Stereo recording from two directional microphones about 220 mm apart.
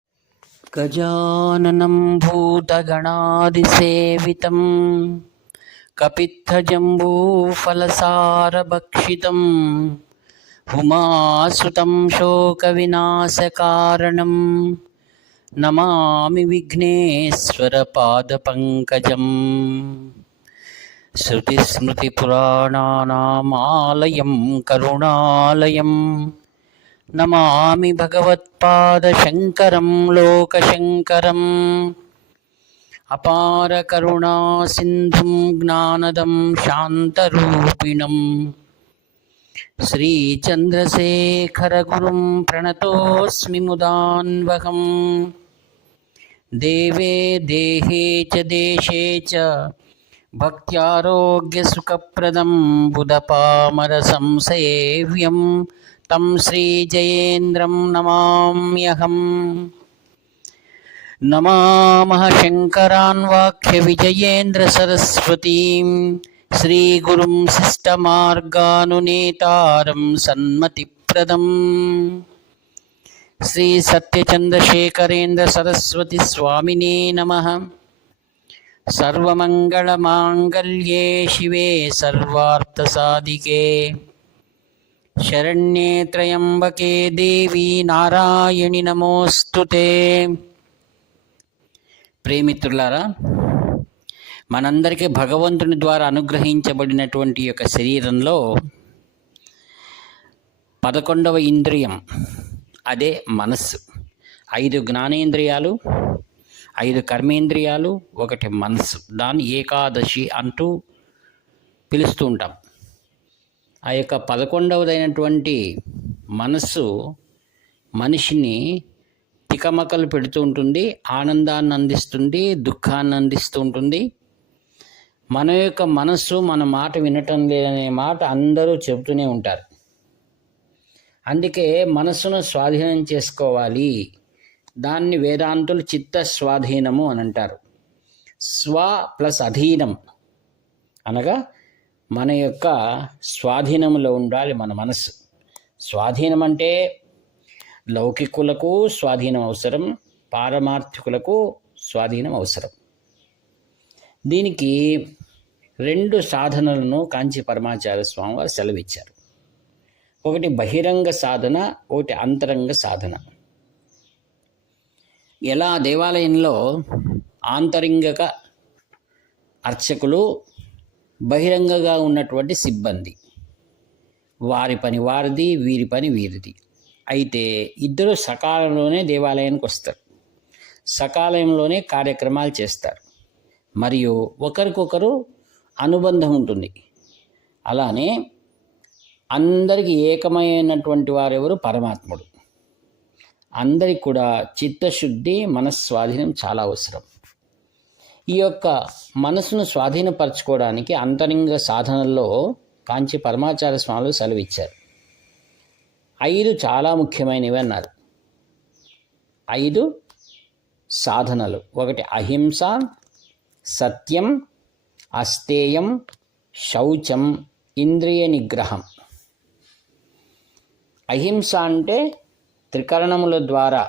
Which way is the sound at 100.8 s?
50° right (ahead or behind).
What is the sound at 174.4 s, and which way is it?
Speech, 35° right (ahead or behind).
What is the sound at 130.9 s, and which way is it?
Speech, 45° right (ahead or behind).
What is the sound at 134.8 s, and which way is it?
Speech, 45° right (ahead or behind).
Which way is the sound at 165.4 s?
30° right (ahead or behind).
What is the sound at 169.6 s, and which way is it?
Speech, 40° right (ahead or behind).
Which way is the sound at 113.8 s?
35° right (ahead or behind).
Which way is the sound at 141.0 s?
25° right (ahead or behind).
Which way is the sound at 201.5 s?
20° right (ahead or behind).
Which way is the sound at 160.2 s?
30° right (ahead or behind).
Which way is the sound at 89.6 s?
50° right (ahead or behind).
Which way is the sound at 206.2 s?
20° right (ahead or behind).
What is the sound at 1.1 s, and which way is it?
Speech, 35° right (ahead or behind).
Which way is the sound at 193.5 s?
30° right (ahead or behind).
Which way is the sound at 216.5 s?
25° right (ahead or behind).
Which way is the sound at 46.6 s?
50° right (ahead or behind).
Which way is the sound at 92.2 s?
45° right (ahead or behind).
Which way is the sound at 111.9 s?
45° right (ahead or behind).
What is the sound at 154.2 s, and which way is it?
Speech, 25° right (ahead or behind).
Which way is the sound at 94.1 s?
50° right (ahead or behind).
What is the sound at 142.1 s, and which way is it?
Speech, 40° right (ahead or behind).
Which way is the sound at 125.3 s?
45° right (ahead or behind).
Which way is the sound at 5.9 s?
50° right (ahead or behind).